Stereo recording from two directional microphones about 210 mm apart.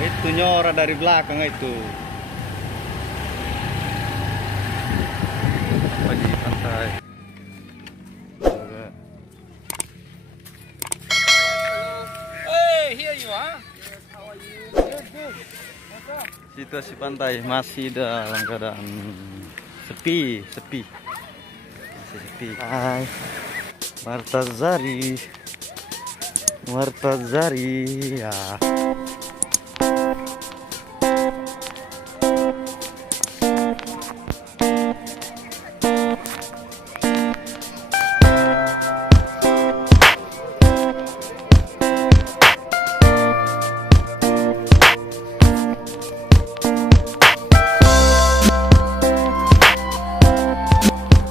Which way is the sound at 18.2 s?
10° right (ahead or behind).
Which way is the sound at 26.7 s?
20° right (ahead or behind).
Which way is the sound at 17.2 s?
10° left (ahead or behind).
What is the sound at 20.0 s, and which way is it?
Speech, 10° left (ahead or behind).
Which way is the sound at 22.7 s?
Centre (ahead or behind).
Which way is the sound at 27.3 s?
5° right (ahead or behind).